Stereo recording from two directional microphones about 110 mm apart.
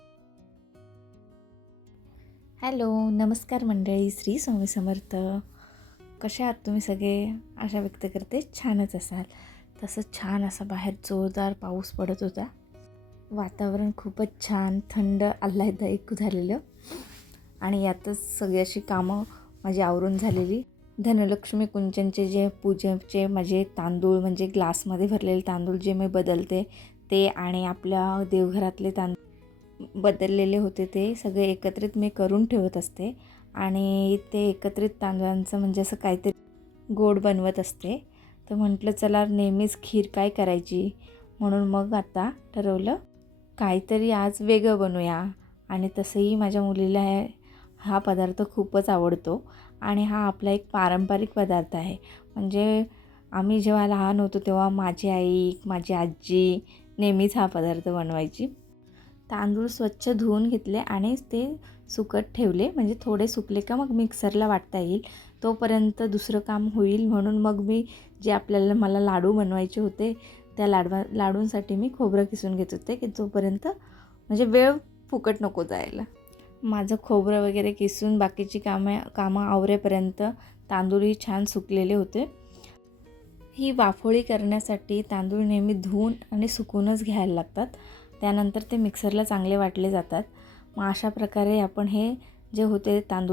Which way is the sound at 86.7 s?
60° left (ahead or behind).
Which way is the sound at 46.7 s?
40° left (ahead or behind).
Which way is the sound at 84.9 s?
80° left.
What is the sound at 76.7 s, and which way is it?
A woman's voice, 55° left (ahead or behind).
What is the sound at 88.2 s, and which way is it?
A woman's voice, 40° left (ahead or behind).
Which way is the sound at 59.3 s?
30° left (ahead or behind).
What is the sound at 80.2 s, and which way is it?
A woman's voice, 60° left (ahead or behind).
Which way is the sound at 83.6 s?
85° left.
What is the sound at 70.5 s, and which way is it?
A woman's voice, 35° left (ahead or behind).